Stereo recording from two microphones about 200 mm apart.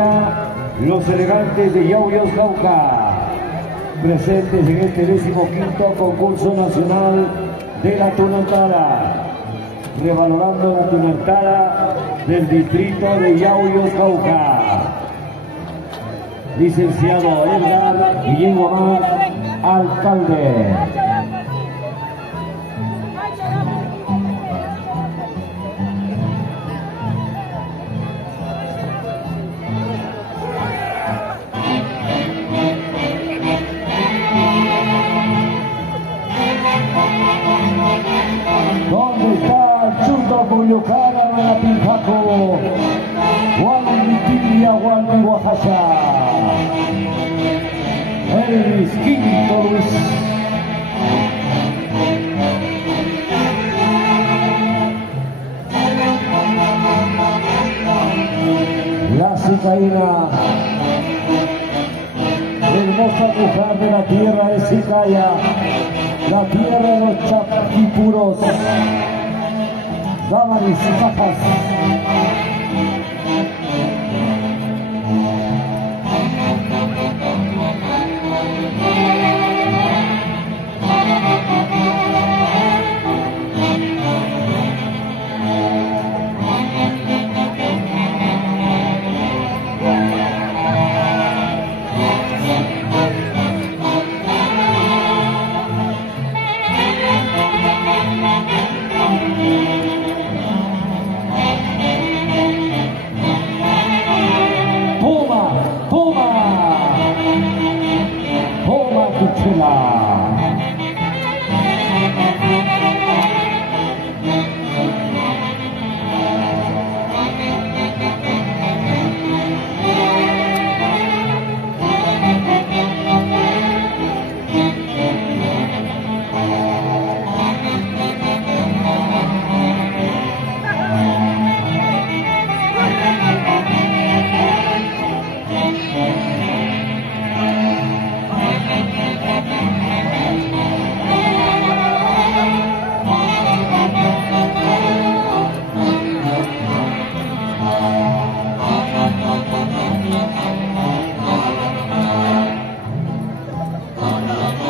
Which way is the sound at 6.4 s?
40° right (ahead or behind).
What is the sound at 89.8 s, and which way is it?
Music, 30° right (ahead or behind).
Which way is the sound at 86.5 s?
30° right (ahead or behind).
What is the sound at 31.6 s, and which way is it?
Music, 35° right (ahead or behind).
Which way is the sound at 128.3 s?
30° right (ahead or behind).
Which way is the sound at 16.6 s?
35° right (ahead or behind).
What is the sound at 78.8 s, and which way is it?
Music, 30° right (ahead or behind).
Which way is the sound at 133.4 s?
35° right (ahead or behind).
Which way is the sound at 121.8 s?
35° right (ahead or behind).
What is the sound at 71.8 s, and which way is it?
Music, 35° right (ahead or behind).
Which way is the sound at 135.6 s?
35° right (ahead or behind).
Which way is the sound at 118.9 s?
35° right (ahead or behind).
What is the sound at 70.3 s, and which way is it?
Speech, 35° right (ahead or behind).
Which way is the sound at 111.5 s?
30° right (ahead or behind).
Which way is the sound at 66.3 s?
35° right (ahead or behind).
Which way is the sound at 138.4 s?
35° right (ahead or behind).